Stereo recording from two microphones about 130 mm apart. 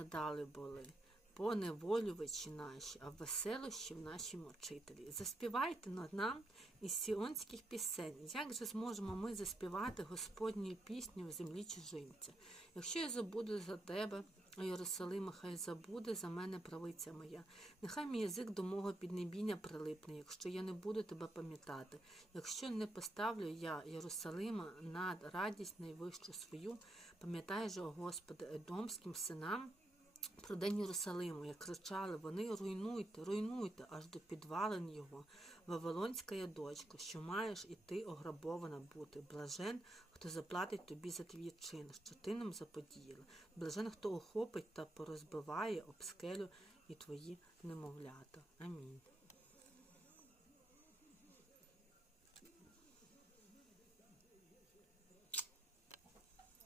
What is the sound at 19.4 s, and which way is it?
Speech, 5° left (ahead or behind).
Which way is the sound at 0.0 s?
5° left (ahead or behind).